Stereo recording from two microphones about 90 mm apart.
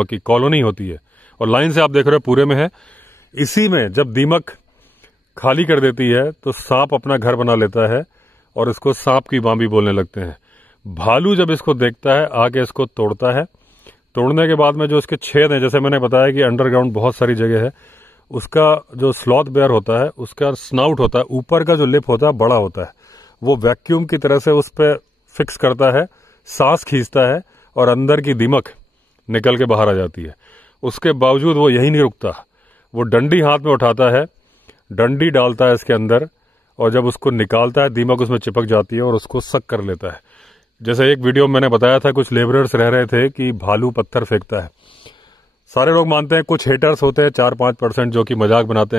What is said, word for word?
की कॉलोनी होती है और लाइन से आप देख रहे हो पूरे में है। इसी में जब दीमक खाली कर देती है तो सांप अपना घर बना लेता है और इसको सांप की बांबी बोलने लगते हैं। भालू जब इसको देखता है आके इसको तोड़ता है। तोड़ने के बाद में जो इसके छेद हैं, जैसे मैंने बताया कि अंडरग्राउंड बहुत सारी जगह है, उसका जो स्लॉथ बेयर होता है उसका स्नाउट होता है, ऊपर का जो लिप होता है बड़ा होता है, वो वैक्यूम की तरह से उस पर फिक्स करता है, सांस खींचता है और अंदर की दीमक निकल के बाहर आ जाती है। उसके बावजूद वो यही नहीं रुकता, वो डंडी हाथ में उठाता है, डंडी डालता है इसके अंदर और जब उसको निकालता है दीमक उसमें चिपक जाती है और उसको सक कर लेता है। जैसे एक वीडियो में मैंने बताया था, कुछ लेबरर्स रह रहे थे कि भालू पत्थर फेंकता है। सारे लोग मानते हैं, कुछ हेटर्स होते हैं चार पांच परसेंट जो कि मजाक बनाते हैं।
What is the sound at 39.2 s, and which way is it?
Speech, 55° left (ahead or behind).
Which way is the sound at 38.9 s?
40° left (ahead or behind).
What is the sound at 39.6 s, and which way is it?
A man's voice, 20° left (ahead or behind).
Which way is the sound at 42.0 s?
25° left (ahead or behind).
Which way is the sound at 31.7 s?
30° left (ahead or behind).